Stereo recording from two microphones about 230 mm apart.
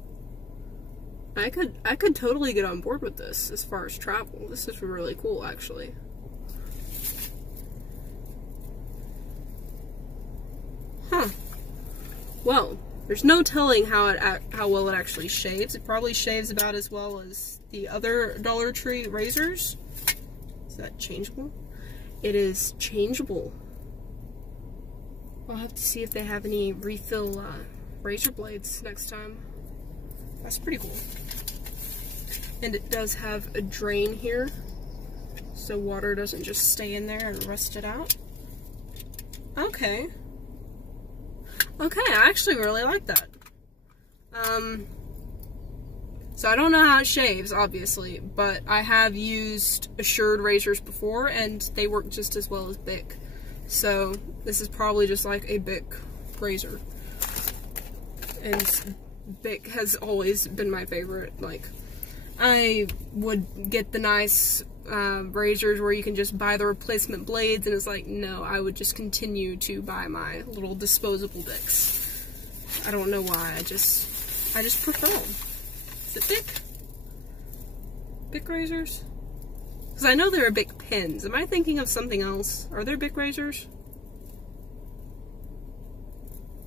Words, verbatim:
I could I could totally get on board with this as far as travel. This is really cool, actually. Huh. Well, there's no telling how it how well it actually shaves. It probably shaves about as well as the other Dollar Tree razors. Is that changeable? It is changeable. I'll have to see if they have any refill uh, razor blades next time. That's pretty cool. And it does have a drain here, so water doesn't just stay in there and rust it out. Okay. Okay, I actually really like that. Um, so I don't know how it shaves, obviously, but I have used Assured razors before, and they work just as well as Bic. So this is probably just like a Bic razor. And Bic has always been my favorite. Like, I would get the nice uh, razors where you can just buy the replacement blades, and it's like, no, I would just continue to buy my little disposable Bics. I don't know why, I just, I just prefer them. Is it Bic? Bic razors? Because I know there are Bic pens. Am I thinking of something else? Are there Bic razors?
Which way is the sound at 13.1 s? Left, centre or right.
Centre.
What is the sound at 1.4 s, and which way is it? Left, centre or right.
Speech, centre.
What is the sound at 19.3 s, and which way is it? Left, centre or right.
Speech, centre.